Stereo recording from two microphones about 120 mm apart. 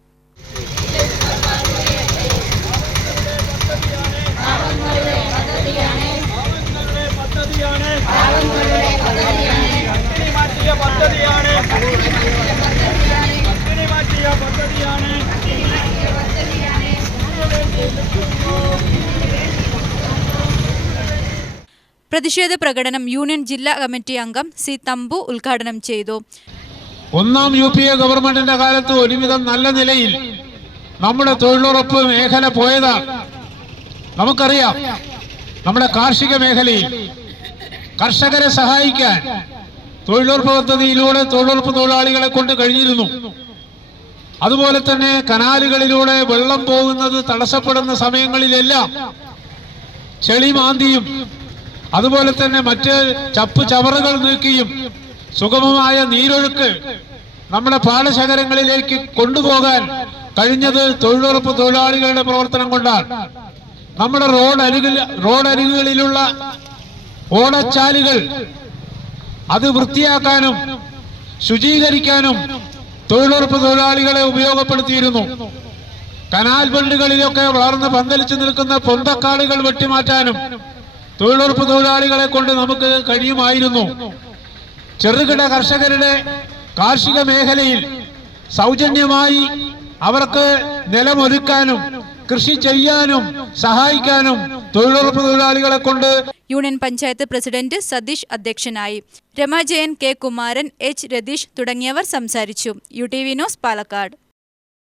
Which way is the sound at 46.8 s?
20° left (ahead or behind).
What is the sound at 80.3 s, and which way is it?
A man's voice, 35° left (ahead or behind).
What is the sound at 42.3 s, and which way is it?
A man's voice, 50° left (ahead or behind).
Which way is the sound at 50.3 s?
45° left (ahead or behind).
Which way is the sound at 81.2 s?
50° left (ahead or behind).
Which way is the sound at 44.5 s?
45° left (ahead or behind).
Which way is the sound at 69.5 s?
50° left (ahead or behind).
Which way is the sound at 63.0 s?
40° left (ahead or behind).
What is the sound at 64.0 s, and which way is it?
A man's voice, 45° left (ahead or behind).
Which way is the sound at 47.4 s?
50° left (ahead or behind).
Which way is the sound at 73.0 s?
50° left (ahead or behind).